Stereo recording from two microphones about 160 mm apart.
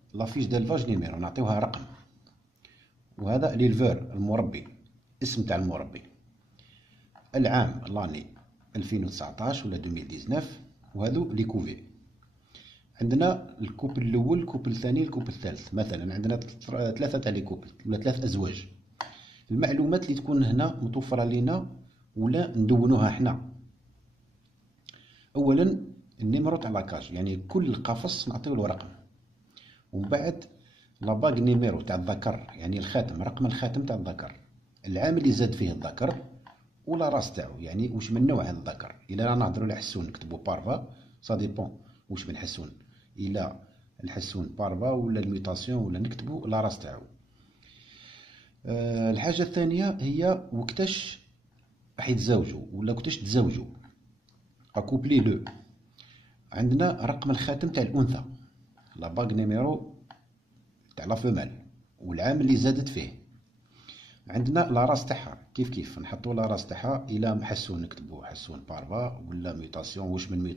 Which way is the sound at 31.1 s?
30° right (ahead or behind).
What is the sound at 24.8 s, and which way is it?
A man's voice, 30° right (ahead or behind).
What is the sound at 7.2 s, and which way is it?
Speech, 25° right (ahead or behind).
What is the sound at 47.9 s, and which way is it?
A man's voice, 30° right (ahead or behind).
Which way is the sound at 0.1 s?
25° right (ahead or behind).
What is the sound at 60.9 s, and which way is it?
Speech, 30° right (ahead or behind).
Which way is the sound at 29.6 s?
30° right (ahead or behind).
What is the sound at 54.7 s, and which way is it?
A man's voice, 30° right (ahead or behind).